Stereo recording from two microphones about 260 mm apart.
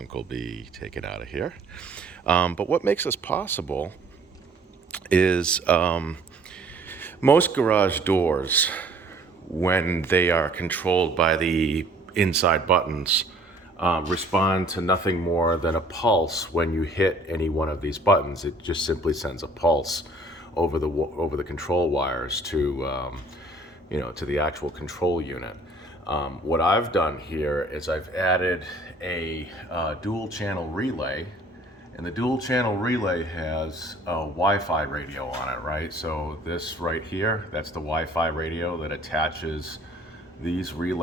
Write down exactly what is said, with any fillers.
will be taken out of here. Um, but what makes this possible is um, most garage doors, when they are controlled by the inside buttons, um, respond to nothing more than a pulse when you hit any one of these buttons. It just simply sends a pulse over the over the control wires to um, you know to the actual control unit. Um, what I've done here is I've added a uh, dual channel relay, and the dual channel relay has a Wi-Fi radio on it, right? So this right here, that's the Wi-Fi radio that attaches these relays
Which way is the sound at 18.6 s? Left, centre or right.
Centre.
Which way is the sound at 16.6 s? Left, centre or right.
Left.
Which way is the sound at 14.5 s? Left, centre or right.
Centre.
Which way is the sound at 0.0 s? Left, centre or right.
Centre.